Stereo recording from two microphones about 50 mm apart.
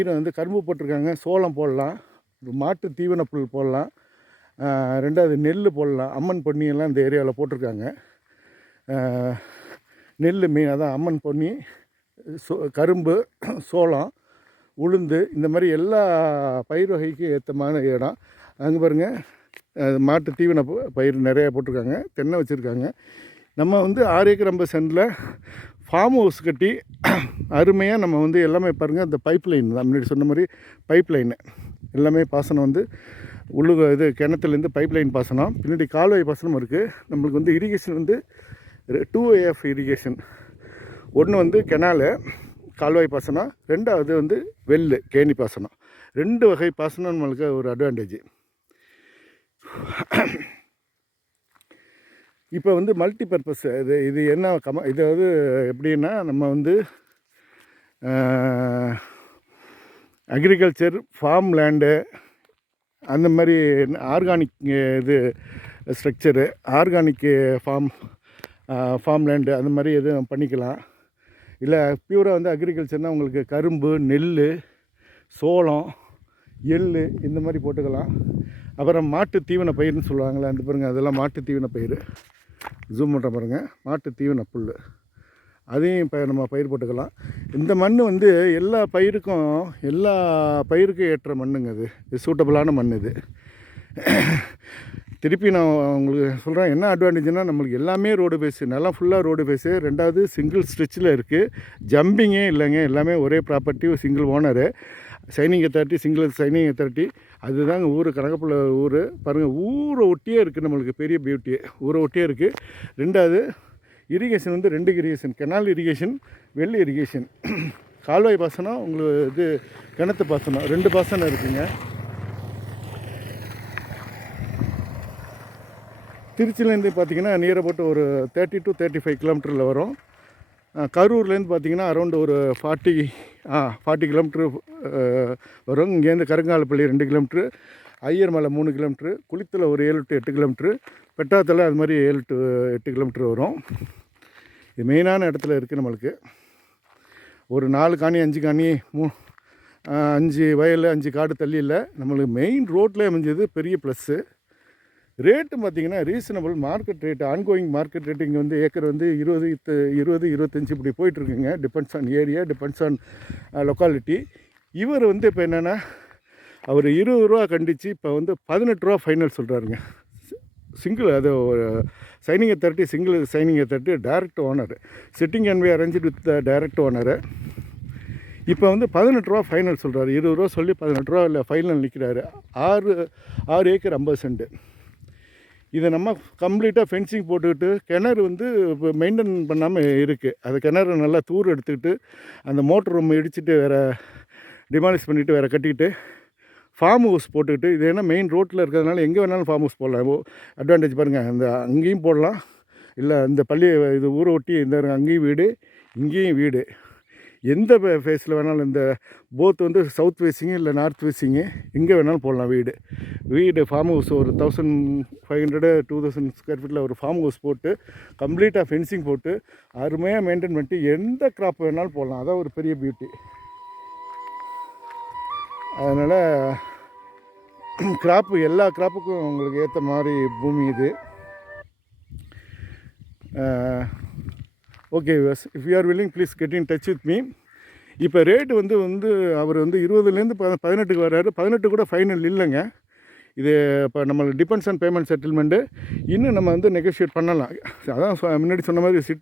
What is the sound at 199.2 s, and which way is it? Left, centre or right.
A man's voice, left.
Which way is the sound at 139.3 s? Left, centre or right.
Left.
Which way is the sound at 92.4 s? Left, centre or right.
Centre.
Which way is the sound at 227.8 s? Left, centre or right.
Right.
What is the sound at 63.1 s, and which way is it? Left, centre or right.
Speech, left.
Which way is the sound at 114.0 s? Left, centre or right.
Right.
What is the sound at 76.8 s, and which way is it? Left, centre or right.
Speech, right.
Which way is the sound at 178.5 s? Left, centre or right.
Left.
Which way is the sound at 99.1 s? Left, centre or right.
Left.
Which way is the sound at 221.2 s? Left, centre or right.
Right.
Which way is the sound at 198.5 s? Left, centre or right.
Right.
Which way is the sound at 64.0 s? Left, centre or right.
Centre.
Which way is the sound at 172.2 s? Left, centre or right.
Left.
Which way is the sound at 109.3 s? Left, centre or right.
Right.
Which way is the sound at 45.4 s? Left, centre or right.
Centre.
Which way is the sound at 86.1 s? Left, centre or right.
Left.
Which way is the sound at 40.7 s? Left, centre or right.
Left.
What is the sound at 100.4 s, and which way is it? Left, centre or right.
Speech, centre.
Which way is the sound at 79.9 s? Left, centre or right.
Right.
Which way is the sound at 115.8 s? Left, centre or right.
Centre.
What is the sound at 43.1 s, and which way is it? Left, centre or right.
Speech, left.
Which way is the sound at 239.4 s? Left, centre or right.
Left.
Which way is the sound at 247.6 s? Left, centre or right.
Left.